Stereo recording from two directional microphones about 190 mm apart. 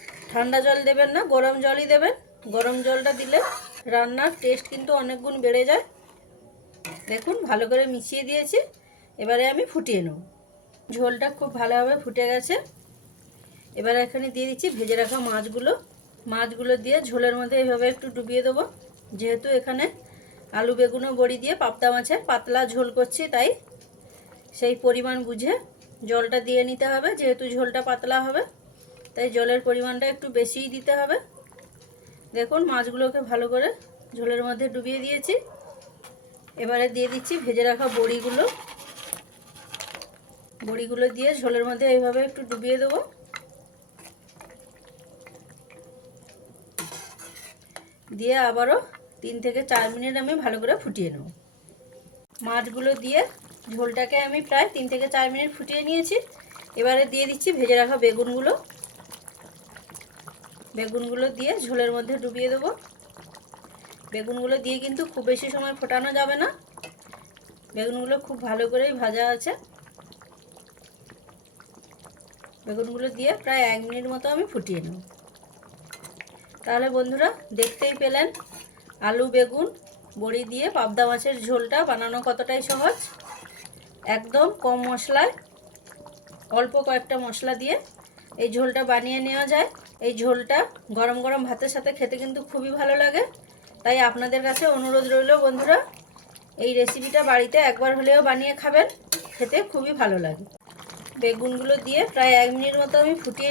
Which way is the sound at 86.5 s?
45° left (ahead or behind).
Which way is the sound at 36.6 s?
40° left (ahead or behind).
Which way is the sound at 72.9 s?
45° left (ahead or behind).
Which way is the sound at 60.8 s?
45° left (ahead or behind).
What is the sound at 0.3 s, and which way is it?
A woman's voice, 45° left (ahead or behind).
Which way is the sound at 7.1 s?
45° left (ahead or behind).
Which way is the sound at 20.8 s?
45° left (ahead or behind).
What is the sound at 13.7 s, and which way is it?
A woman's voice, 45° left (ahead or behind).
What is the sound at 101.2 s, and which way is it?
Speech, 45° left (ahead or behind).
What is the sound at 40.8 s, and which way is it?
Speech, 45° left (ahead or behind).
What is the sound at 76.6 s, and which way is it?
Speech, 45° left (ahead or behind).